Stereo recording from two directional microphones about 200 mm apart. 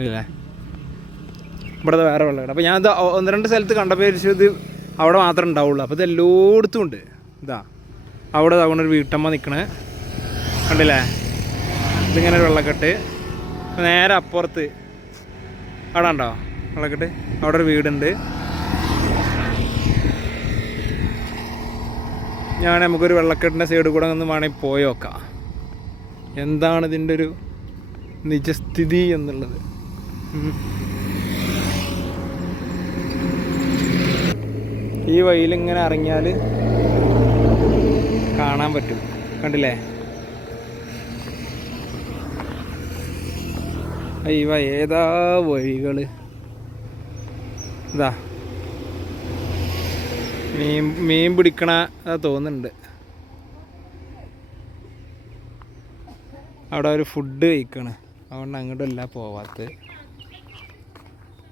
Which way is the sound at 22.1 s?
20° left (ahead or behind).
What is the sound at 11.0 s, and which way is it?
Vehicle, 50° left (ahead or behind).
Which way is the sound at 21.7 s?
25° left (ahead or behind).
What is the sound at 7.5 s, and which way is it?
Speech, 15° left (ahead or behind).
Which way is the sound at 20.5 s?
65° left (ahead or behind).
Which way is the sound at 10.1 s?
50° right (ahead or behind).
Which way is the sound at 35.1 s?
15° left (ahead or behind).